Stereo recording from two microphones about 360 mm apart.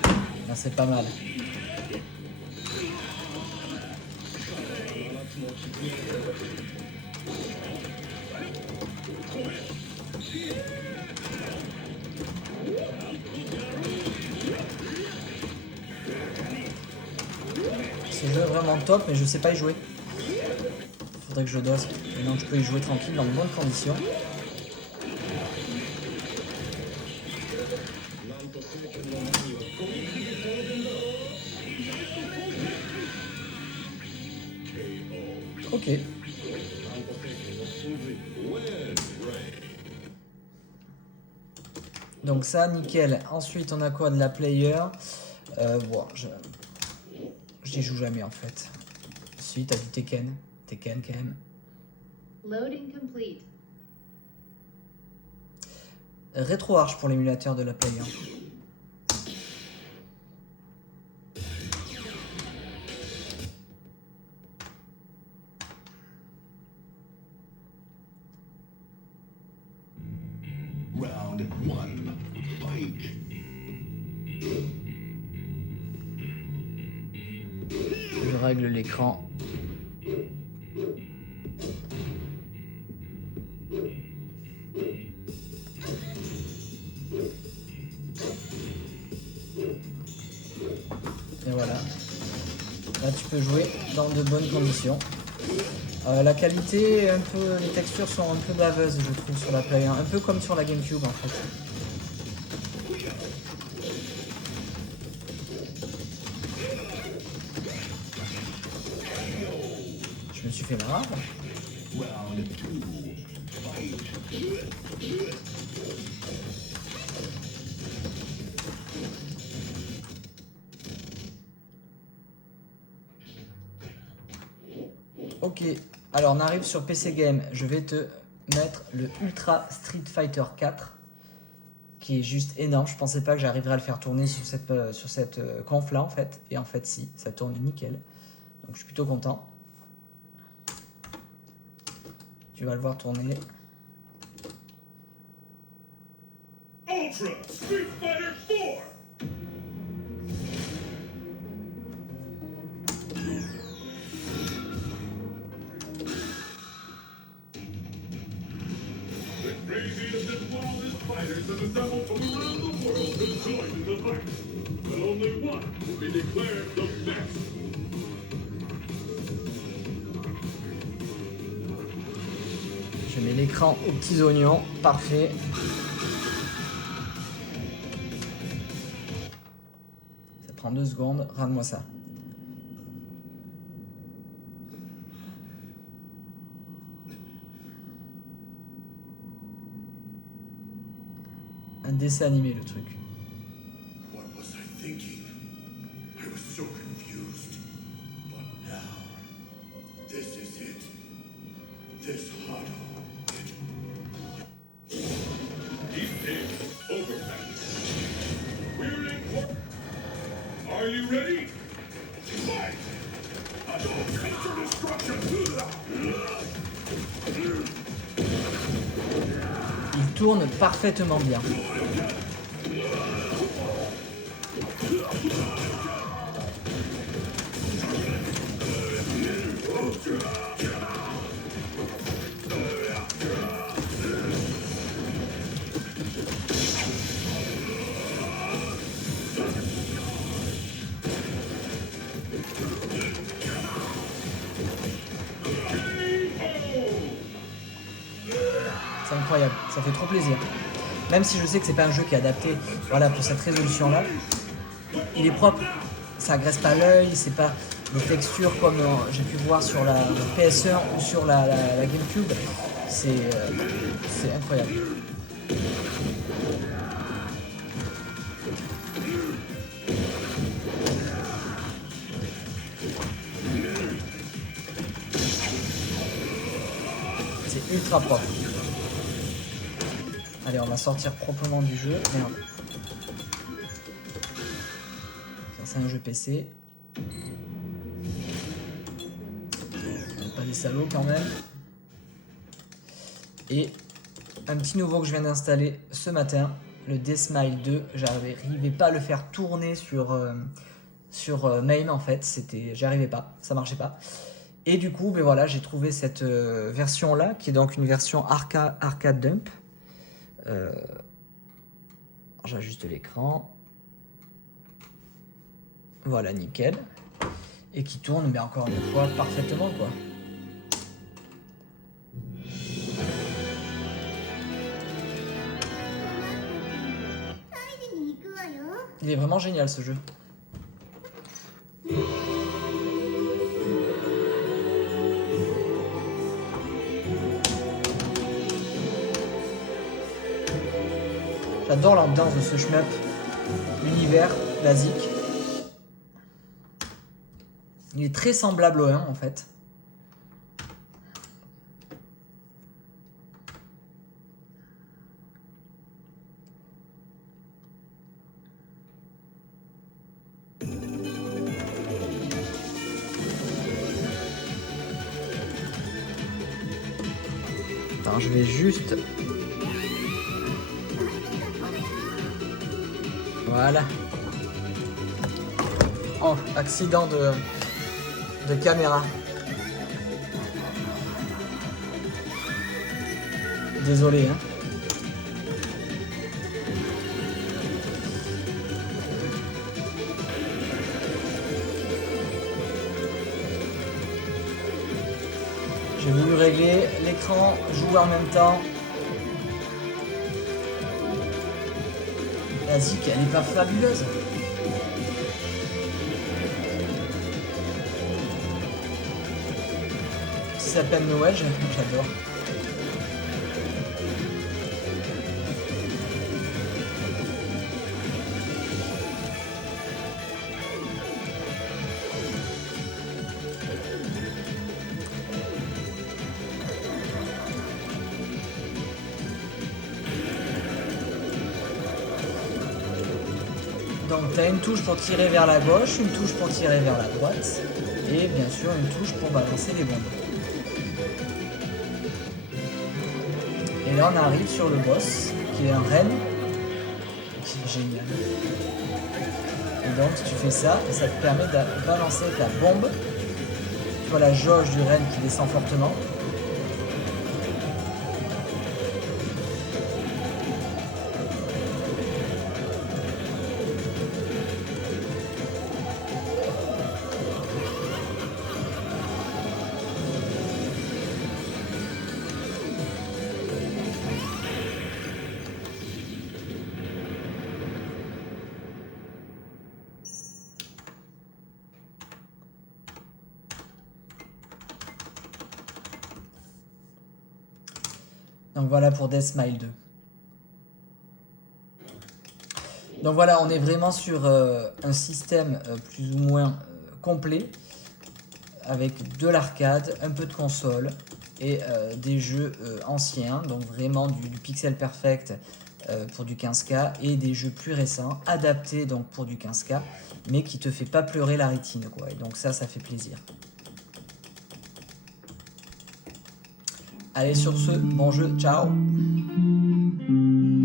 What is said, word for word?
Nasa kamar. Ce jeu est vraiment top, mais je sais pas y jouer. Faudrait que je dose. Maintenant que je peux y jouer tranquille dans de bonnes conditions. Ok. Donc ça, nickel. Ensuite, on a quoi de la player? euh, bon, je j'y joue jamais en fait. Si, t'as du Tekken. Tekken quand même. Loading complete. RetroArch pour l'émulateur de la player. Round one, fight. Je règle l'écran. Et voilà. Là tu peux jouer dans de bonnes conditions. Euh, la qualité, un peu, les textures sont un peu baveuses, je trouve, sur la Play un, un peu comme sur la GameCube en fait. Je me suis fait marre. Ok, alors on arrive sur P C Game. Je vais te mettre le Ultra Street Fighter quatre qui est juste énorme. Je pensais pas que j'arriverais à le faire tourner sur cette, euh, sur cette euh, conf là en fait. Et en fait si, ça tourne nickel. Donc je suis plutôt content. Tu vas le voir tourner. Ultra Street Fighter four. Fighters have assembled from around the world to join the fight, but only one will be declared the best. Je mets l'écran aux petits oignons, parfait. Ça prend deux secondes, rate-moi ça. Un dessin animé le truc. What was I thinking? I was so confused. But now, this is it. This huddle. Deep Pig Overmatch. We're in. Are you ready? Fight! Huddle counter destruction. Il tourne parfaitement bien. C'est incroyable, ça fait trop plaisir. Même si je sais que c'est pas un jeu qui est adapté, voilà, pour cette résolution-là, il est propre, ça agresse pas l'œil, c'est pas des textures comme euh, j'ai pu voir sur la P S un ou sur la, la, la GameCube. C'est euh, c'est incroyable. C'est ultra propre. Allez, on va sortir proprement du jeu. Merde. C'est un jeu P C. Pas des salauds quand même. Et un petit nouveau que je viens d'installer ce matin, le Deathsmile deux. J'arrivais pas à le faire tourner sur, euh, sur euh, MAME en fait. C'était, j'arrivais pas, ça marchait pas. Et du coup, ben voilà, j'ai trouvé cette euh, version là, qui est donc une version arca arcade dump. Euh, J'ajuste l'écran. Voilà, nickel. Et qui tourne, mais encore une fois, parfaitement, quoi. Il est vraiment génial, ce jeu. J'adore l'ambiance de ce shmup, l'univers basique. Il est très semblable au un en fait. Attends, je vais juste... Voilà. Oh, accident de... de caméra. Désolé, hein. J'ai voulu régler l'écran, jouer en même temps. La Zik, elle est pas fabuleuse. Si ça s'appelle Noël, j'adore. Donc tu as une touche pour tirer vers la gauche, une touche pour tirer vers la droite, et bien sûr une touche pour balancer les bombes. Et là on arrive sur le boss, qui est un renne, qui est génial. Et donc tu fais ça, et ça te permet de balancer ta bombe. Tu vois la jauge du renne qui descend fortement. Donc voilà pour Deathsmile deux. Donc voilà, on est vraiment sur euh, un système euh, plus ou moins euh, complet, avec de l'arcade, un peu de console et euh, des jeux euh, anciens, donc vraiment du, du pixel perfect euh, pour du quinze K et des jeux plus récents, adaptés donc pour du quinze K, mais qui te fait pas pleurer la rétine, quoi. Et donc ça, ça fait plaisir. Allez, sur ce, bon jeu, ciao!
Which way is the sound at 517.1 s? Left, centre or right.
Centre.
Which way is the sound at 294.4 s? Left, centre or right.
Left.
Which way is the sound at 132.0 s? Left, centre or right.
Left.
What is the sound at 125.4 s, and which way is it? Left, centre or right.
Speech, left.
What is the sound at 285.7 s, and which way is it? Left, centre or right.
Speech, left.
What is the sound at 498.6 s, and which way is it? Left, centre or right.
Speech, left.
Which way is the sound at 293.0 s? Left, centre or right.
Left.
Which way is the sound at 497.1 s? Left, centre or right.
Left.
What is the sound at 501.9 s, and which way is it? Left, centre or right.
Speech, centre.